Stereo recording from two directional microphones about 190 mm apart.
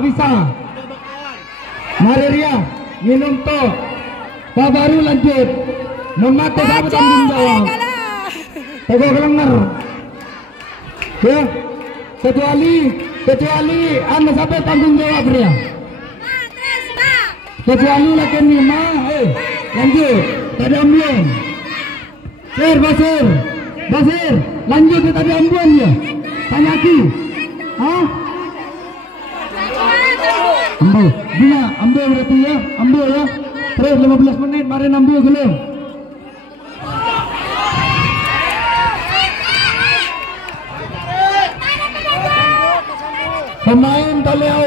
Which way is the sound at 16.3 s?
45° left (ahead or behind).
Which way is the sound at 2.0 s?
40° left (ahead or behind).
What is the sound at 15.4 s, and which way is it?
Speech, 45° left (ahead or behind).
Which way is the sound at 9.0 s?
35° left (ahead or behind).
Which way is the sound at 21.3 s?
50° left (ahead or behind).